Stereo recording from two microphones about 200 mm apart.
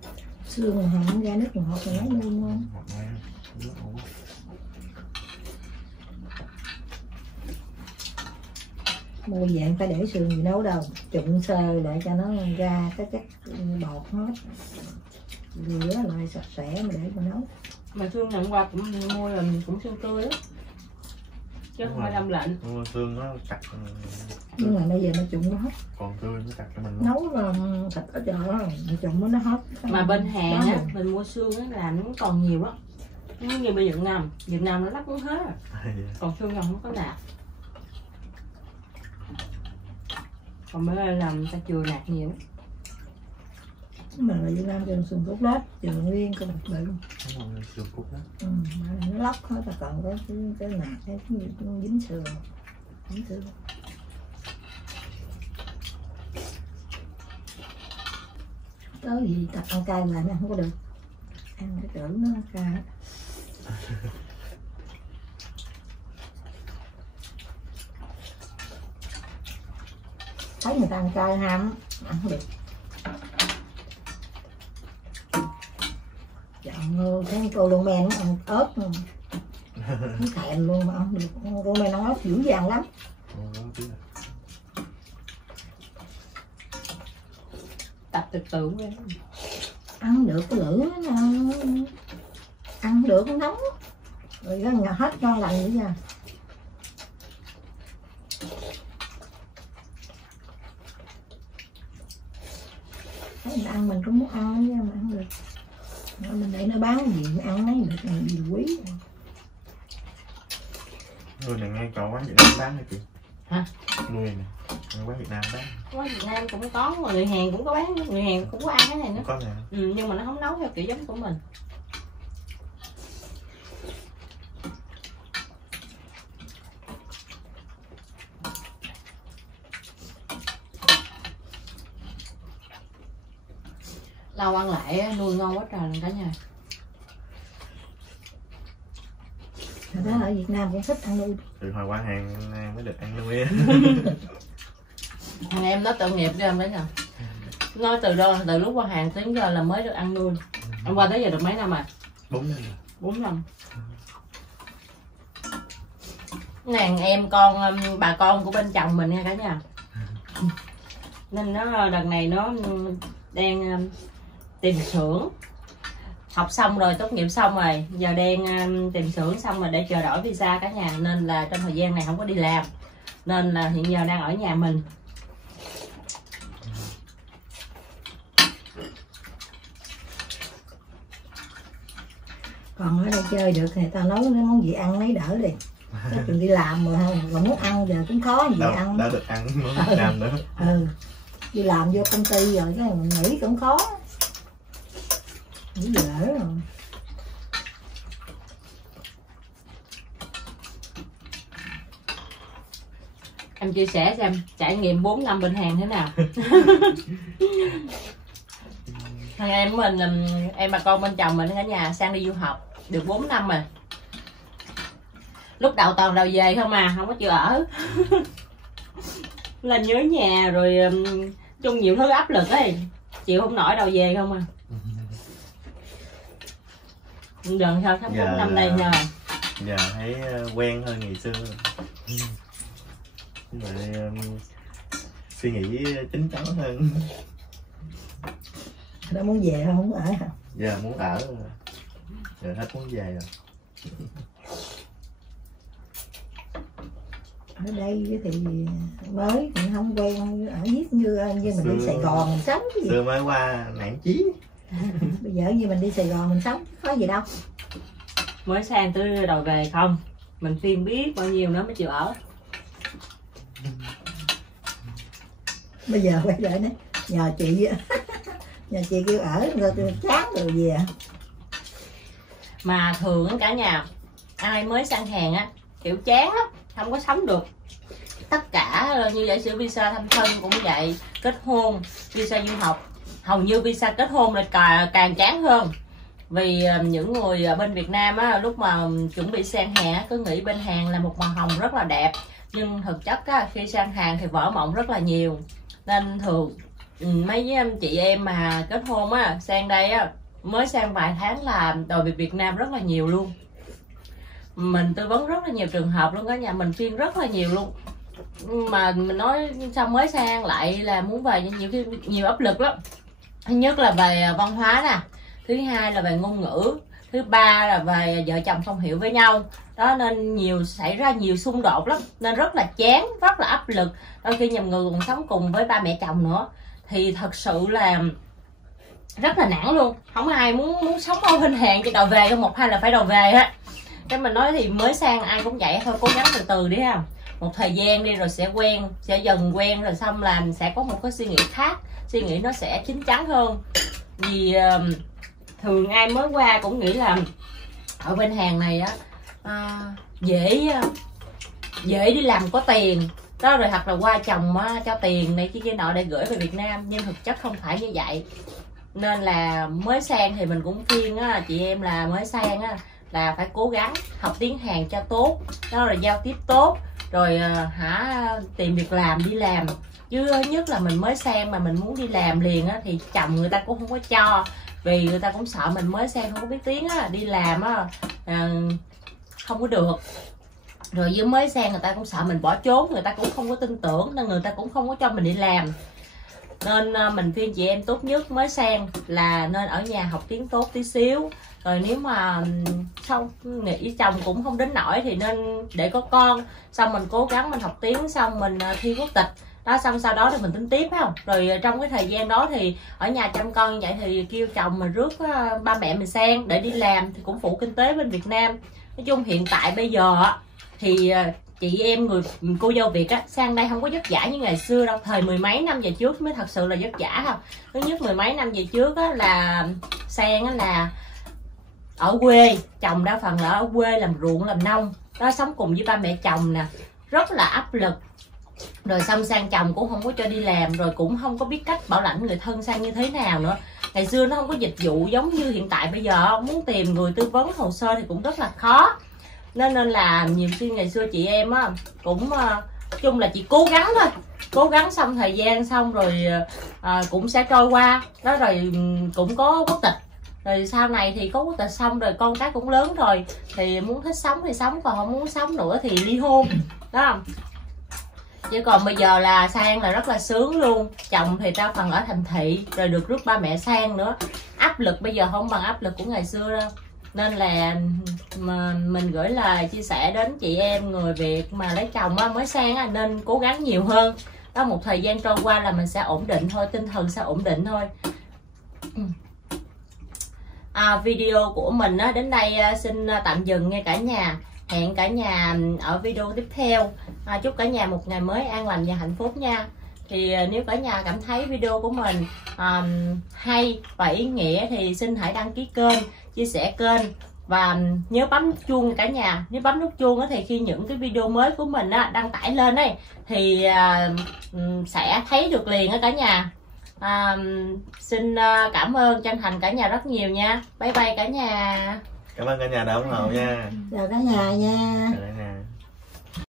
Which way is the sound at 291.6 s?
15° left (ahead or behind).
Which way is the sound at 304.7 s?
15° left (ahead or behind).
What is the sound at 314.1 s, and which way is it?
A woman's voice, 15° left (ahead or behind).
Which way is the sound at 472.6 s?
15° left (ahead or behind).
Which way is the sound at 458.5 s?
15° left (ahead or behind).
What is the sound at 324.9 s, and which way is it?
Speech, centre (ahead or behind).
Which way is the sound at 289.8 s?
15° left (ahead or behind).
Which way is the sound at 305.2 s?
15° left (ahead or behind).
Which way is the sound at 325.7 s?
15° left (ahead or behind).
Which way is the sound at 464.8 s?
15° left (ahead or behind).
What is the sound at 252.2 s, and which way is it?
Speech, centre (ahead or behind).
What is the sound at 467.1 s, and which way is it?
A woman's voice, 15° left (ahead or behind).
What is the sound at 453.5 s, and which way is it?
A woman's voice, 15° left (ahead or behind).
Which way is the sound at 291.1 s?
Centre (ahead or behind).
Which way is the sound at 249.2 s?
Centre (ahead or behind).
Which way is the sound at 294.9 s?
15° left (ahead or behind).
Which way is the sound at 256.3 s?
5° left (ahead or behind).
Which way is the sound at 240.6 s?
Centre (ahead or behind).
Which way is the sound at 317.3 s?
15° left (ahead or behind).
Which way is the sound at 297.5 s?
15° left (ahead or behind).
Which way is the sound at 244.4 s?
Centre (ahead or behind).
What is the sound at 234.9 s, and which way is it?
Speech, centre (ahead or behind).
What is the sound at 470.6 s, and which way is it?
Speech, centre (ahead or behind).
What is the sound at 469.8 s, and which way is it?
A woman's voice, 15° left (ahead or behind).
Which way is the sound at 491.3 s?
Centre (ahead or behind).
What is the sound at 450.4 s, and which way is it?
A woman's voice, 15° left (ahead or behind).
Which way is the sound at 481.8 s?
15° left (ahead or behind).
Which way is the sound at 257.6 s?
Centre (ahead or behind).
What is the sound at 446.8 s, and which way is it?
A woman's voice, 15° left (ahead or behind).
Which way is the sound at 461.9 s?
15° left (ahead or behind).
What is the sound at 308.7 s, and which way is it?
Speech, 15° left (ahead or behind).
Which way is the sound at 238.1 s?
Centre (ahead or behind).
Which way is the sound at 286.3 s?
15° left (ahead or behind).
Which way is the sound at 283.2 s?
15° left (ahead or behind).